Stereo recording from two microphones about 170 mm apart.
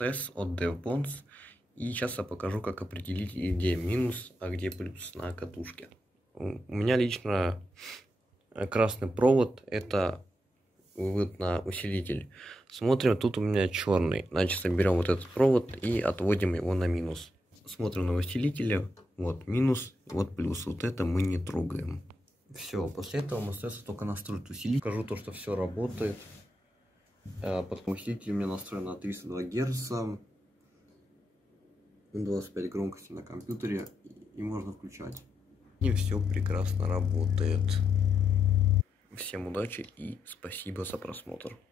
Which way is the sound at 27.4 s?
5° right (ahead or behind).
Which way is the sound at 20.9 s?
15° left (ahead or behind).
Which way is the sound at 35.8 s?
5° right (ahead or behind).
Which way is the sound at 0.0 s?
10° left (ahead or behind).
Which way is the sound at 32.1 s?
15° right (ahead or behind).